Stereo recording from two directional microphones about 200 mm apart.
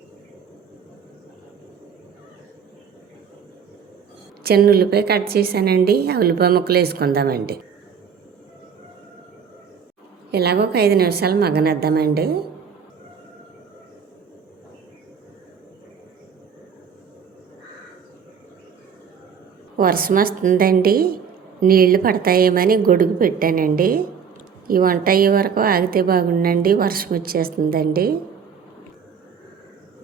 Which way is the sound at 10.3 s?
50° right (ahead or behind).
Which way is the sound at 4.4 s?
50° right (ahead or behind).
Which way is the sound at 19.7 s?
45° right (ahead or behind).